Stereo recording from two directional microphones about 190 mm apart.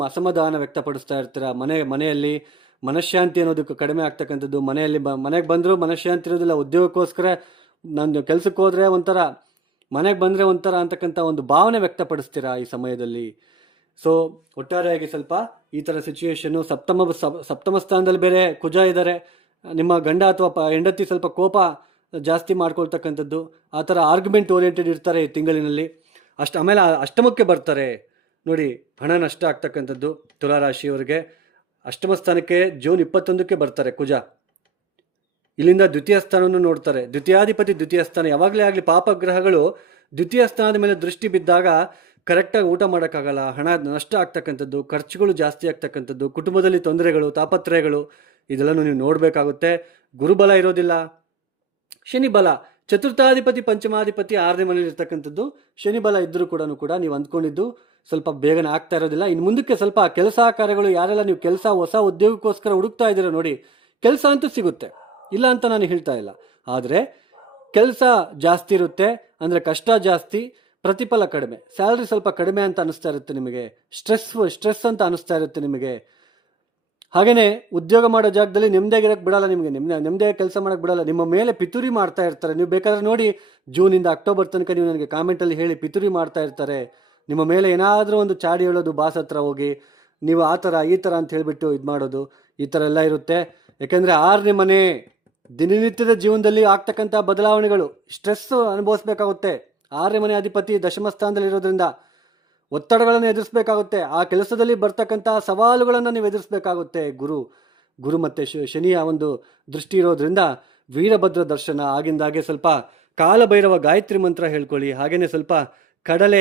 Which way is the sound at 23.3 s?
30° right (ahead or behind).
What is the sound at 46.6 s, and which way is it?
A man's voice, 50° right (ahead or behind).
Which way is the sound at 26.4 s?
50° right (ahead or behind).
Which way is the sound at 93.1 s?
20° right (ahead or behind).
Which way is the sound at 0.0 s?
25° right (ahead or behind).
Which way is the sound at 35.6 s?
55° right (ahead or behind).